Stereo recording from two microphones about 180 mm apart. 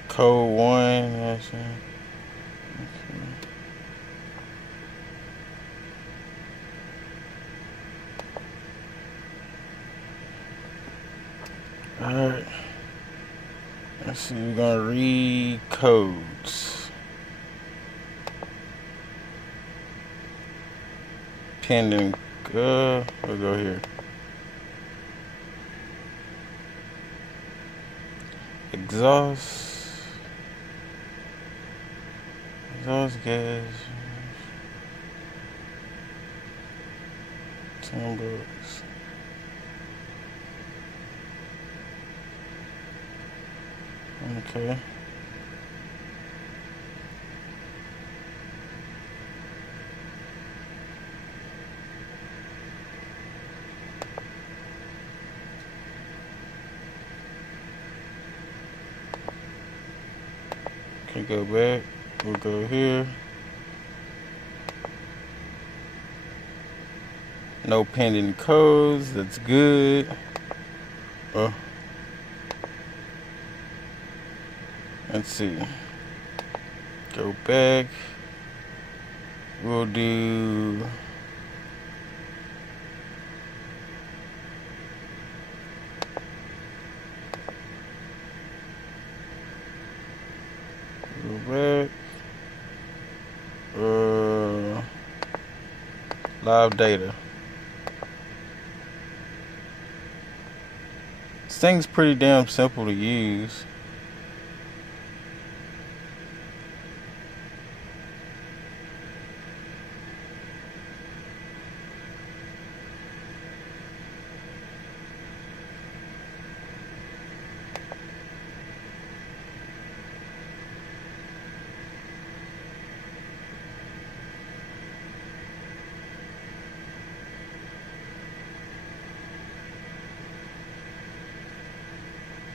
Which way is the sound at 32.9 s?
Centre (ahead or behind).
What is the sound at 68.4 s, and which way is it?
Speech, 5° right (ahead or behind).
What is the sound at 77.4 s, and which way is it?
Speech, 25° left (ahead or behind).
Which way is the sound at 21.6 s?
30° left (ahead or behind).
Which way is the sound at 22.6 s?
30° left (ahead or behind).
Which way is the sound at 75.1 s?
30° left (ahead or behind).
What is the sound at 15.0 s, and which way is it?
Speech, 30° left (ahead or behind).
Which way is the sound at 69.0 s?
30° left (ahead or behind).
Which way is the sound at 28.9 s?
30° left (ahead or behind).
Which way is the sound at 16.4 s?
30° left (ahead or behind).